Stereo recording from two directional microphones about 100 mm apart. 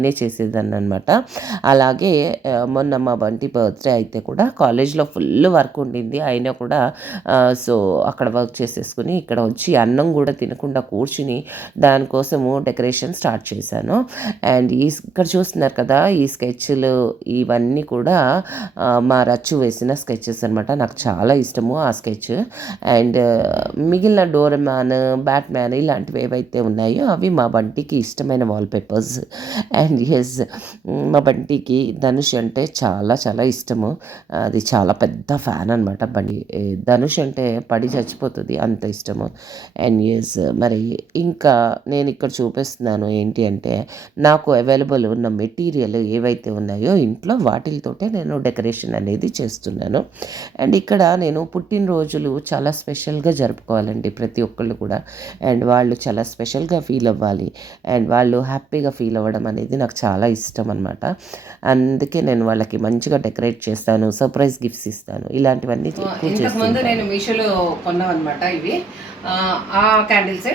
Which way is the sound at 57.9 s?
30° right (ahead or behind).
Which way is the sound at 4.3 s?
20° right (ahead or behind).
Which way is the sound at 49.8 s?
45° right (ahead or behind).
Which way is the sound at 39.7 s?
55° right (ahead or behind).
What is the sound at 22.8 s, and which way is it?
Speech, 35° right (ahead or behind).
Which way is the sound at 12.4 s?
Centre (ahead or behind).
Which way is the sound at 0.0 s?
20° right (ahead or behind).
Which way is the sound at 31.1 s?
50° right (ahead or behind).